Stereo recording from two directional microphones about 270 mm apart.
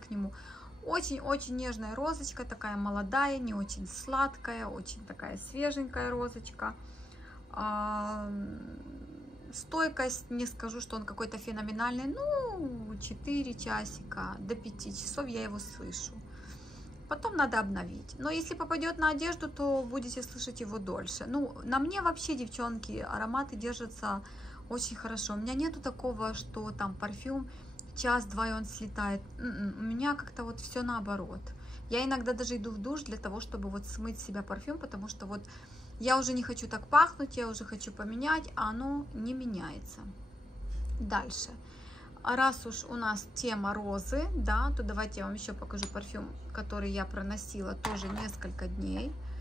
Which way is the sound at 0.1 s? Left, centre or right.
Centre.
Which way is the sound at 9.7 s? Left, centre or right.
Centre.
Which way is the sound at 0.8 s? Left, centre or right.
Centre.